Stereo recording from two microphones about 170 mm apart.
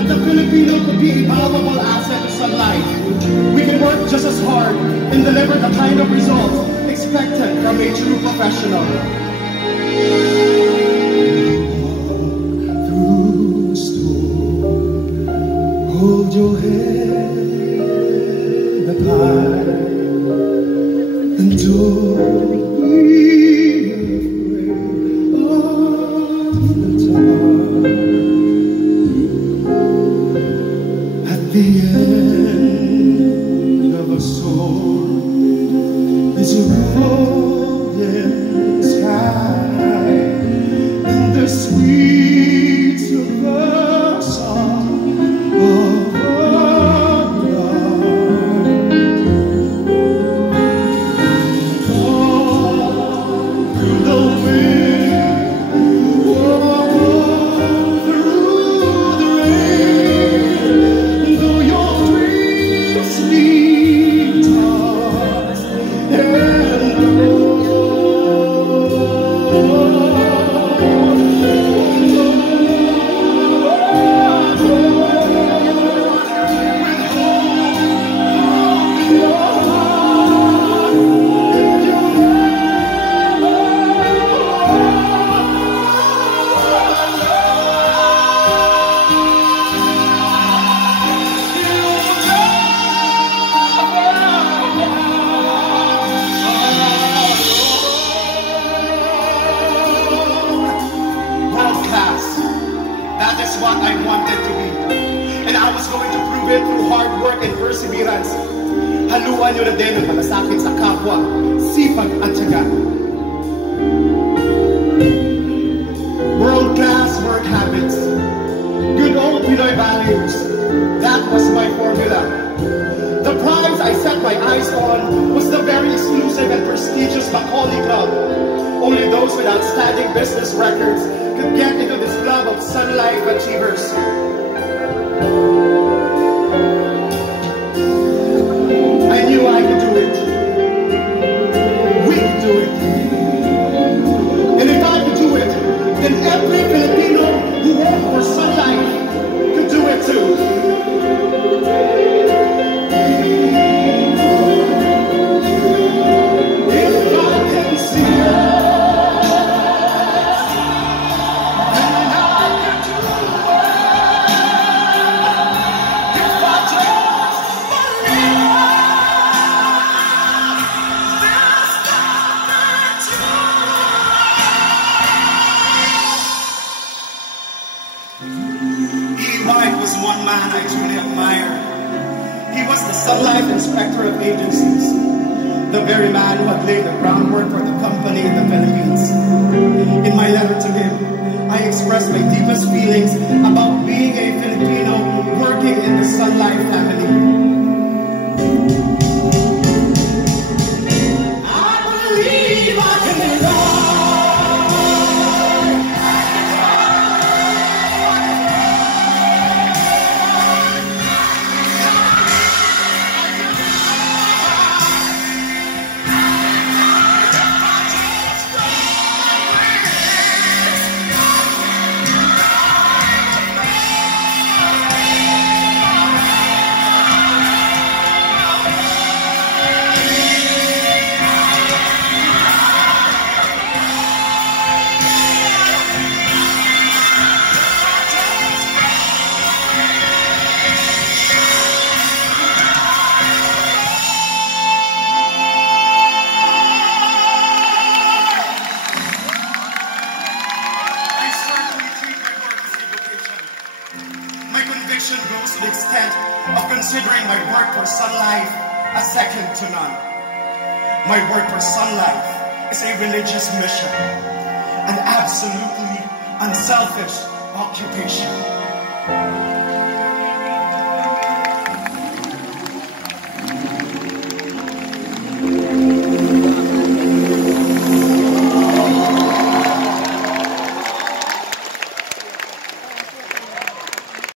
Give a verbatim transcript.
The Filipino could be a valuable asset to sunlight. We can work just as hard and deliver the kind of results expected from a true professional. Through the storm, hold your head up high, and don't be afraid of the dark. At the end of a sword is a golden sky, and the sweet of a song of a lark. Walk through the wind, walk through the rain, though your dreams lead tossed and what I wanted to be, and I was going to prove it through hard work and perseverance. Haluan nyo na din ang malasakit sa kapwa, sipag at tiyaga. World-class work habits, good old Pinoy values, that was my formula. The prize I set my eyes on was the very exclusive and prestigious Macaulay Club. Only those with outstanding business records could get into this club of Sun Life achievers. I knew I could do it. We could do it. And if I could do it, then every Filipino who worked for Sun Life could do it too. Was one man I truly admired. He was the Sun Life Inspector of Agencies, the very man who had laid the groundwork for the company in the Philippines. In my letter to him, I expressed my deepest feelings about being a Filipino working in the Sun Life family. Goes to the extent of considering my work for Sun Life a second to none. My work for Sun Life is a religious mission, an absolutely unselfish occupation.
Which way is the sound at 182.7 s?
50° right (ahead or behind).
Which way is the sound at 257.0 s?
50° right (ahead or behind).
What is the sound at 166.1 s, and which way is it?
Music, 35° right (ahead or behind).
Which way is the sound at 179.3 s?
50° right (ahead or behind).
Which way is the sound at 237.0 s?
50° right (ahead or behind).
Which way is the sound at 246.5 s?
50° right (ahead or behind).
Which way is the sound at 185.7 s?
50° right (ahead or behind).